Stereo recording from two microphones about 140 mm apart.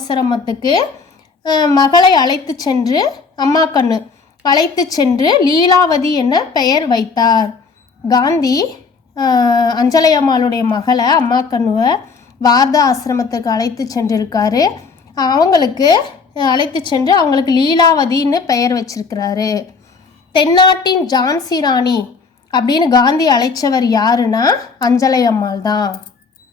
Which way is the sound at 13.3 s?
25° left (ahead or behind).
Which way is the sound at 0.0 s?
30° left (ahead or behind).